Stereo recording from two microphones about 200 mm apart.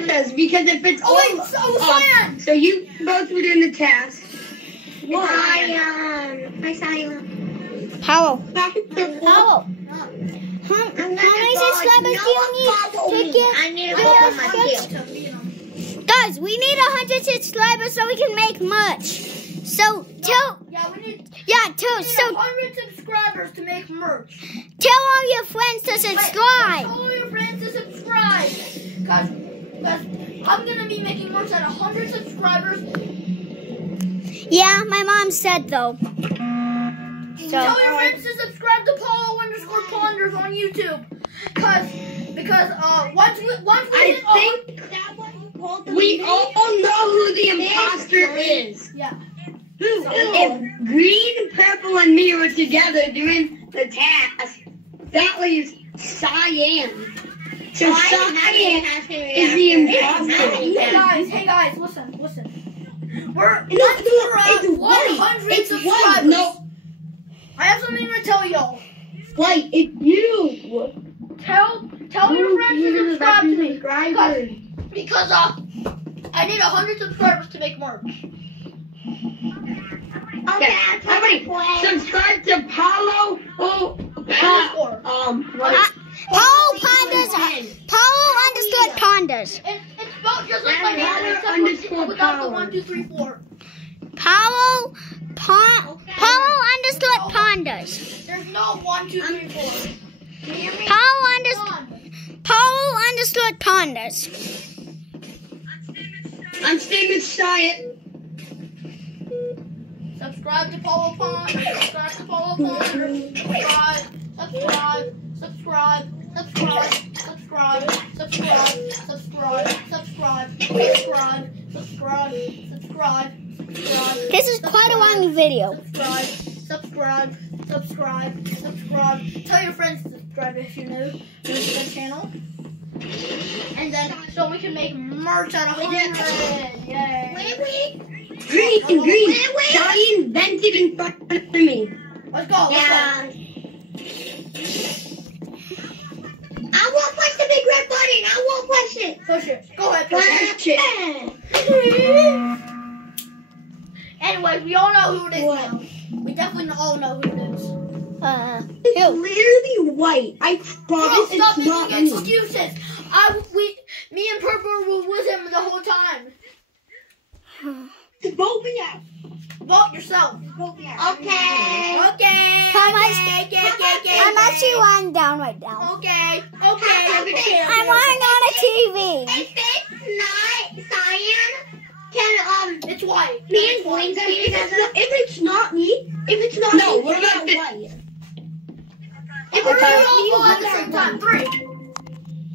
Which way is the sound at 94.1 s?
10° right (ahead or behind).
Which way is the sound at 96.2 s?
5° left (ahead or behind).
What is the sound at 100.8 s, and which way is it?
A child's voice, centre (ahead or behind).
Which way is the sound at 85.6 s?
15° left (ahead or behind).